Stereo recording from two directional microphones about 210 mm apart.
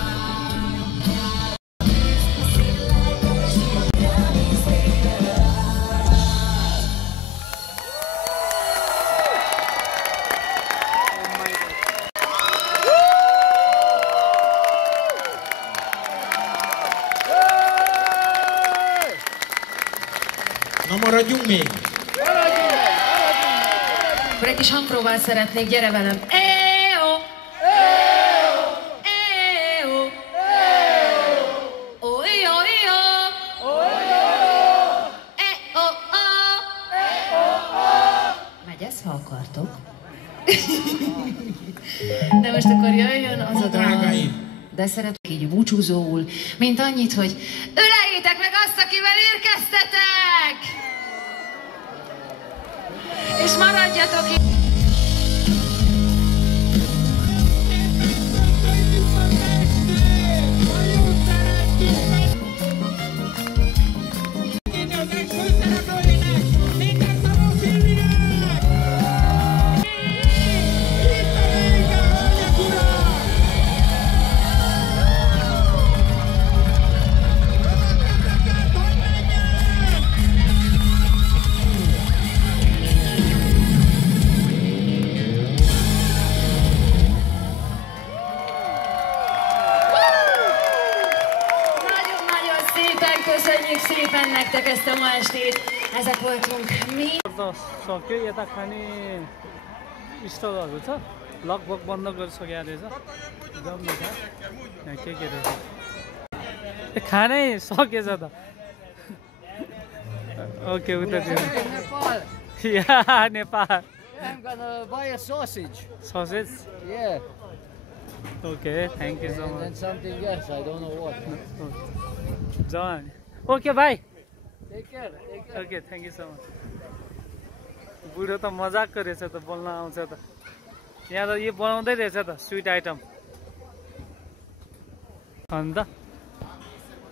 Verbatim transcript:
Na maradjunk még! Akkor egy kis hangpróbát szeretnék, gyere velem! É-o! É-o! É-o! O-i-o-i-o! O-i-o-i-o! É-o-o! É-o-o! Megy ez, ha akartok? De most akkor jöjjön az a dal. De szeretnék így búcsúzóul, mint annyit, hogy öleljétek meg azt, akivel érkeztetek! És maradjatok itt! Köszönjük szépen nektek ezt a ma estét, ezek voltunk mi. सक्यो यता खाने स्टलहरू छ लगभग बन्द गरिसकेको रहेछ जम्मै छ यहाँ के के रहेछ खानै सकेछ त ओके उता चाहिँ या Nepal I'm gonna buy a sausage. Sausage? Yeah. Okay, thank you so much. And something else, I don't know what. John. Okay, bye. Take care. Take care. Okay, thank you so much. बुढो त मजाक गरेछ त बोल्न आउँछ त यहाँ त यो बनाउँदै रहेछ त स्वीट आइटम अन्त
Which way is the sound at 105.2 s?
50° left (ahead or behind).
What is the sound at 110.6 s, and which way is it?
Speech, 5° left (ahead or behind).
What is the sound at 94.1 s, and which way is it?
Speech, 35° left (ahead or behind).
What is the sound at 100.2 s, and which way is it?
Speech, 15° left (ahead or behind).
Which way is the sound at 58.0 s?
30° left (ahead or behind).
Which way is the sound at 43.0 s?
40° left (ahead or behind).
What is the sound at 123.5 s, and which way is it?
Speech, centre (ahead or behind).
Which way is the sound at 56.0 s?
35° left (ahead or behind).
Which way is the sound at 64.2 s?
45° left (ahead or behind).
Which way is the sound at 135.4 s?
Centre (ahead or behind).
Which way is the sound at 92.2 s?
45° left (ahead or behind).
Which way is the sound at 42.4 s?
45° left (ahead or behind).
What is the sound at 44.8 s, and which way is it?
A woman's voice, 45° left (ahead or behind).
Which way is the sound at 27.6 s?
40° left (ahead or behind).